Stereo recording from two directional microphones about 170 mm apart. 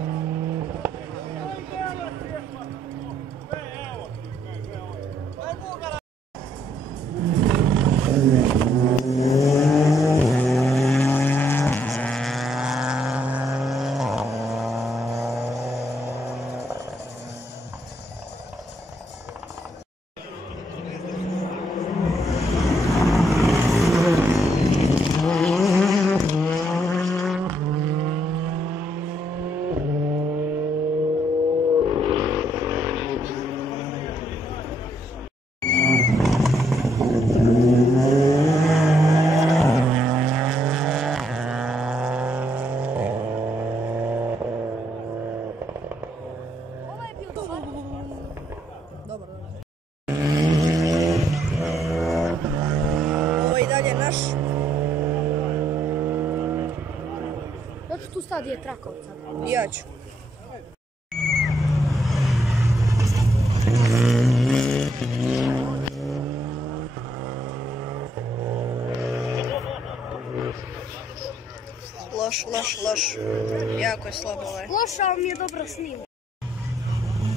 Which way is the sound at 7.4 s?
5° right (ahead or behind).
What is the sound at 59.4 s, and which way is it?
Speech, 10° right (ahead or behind).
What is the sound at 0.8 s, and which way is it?
Fireworks, 10° right (ahead or behind).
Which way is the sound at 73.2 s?
20° right (ahead or behind).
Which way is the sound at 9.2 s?
20° left (ahead or behind).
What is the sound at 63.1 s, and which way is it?
Vehicle, 20° right (ahead or behind).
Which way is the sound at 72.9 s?
Centre (ahead or behind).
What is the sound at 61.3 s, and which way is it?
Vehicle, centre (ahead or behind).